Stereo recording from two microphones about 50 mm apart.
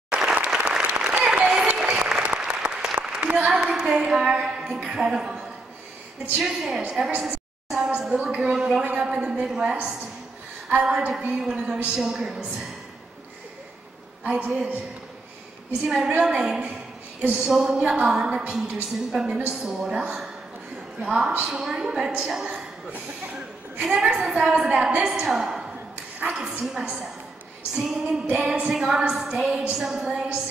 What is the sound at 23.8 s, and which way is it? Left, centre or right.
A woman's voice, centre.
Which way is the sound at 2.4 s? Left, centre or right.
Centre.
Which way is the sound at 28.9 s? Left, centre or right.
Centre.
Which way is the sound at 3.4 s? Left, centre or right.
Centre.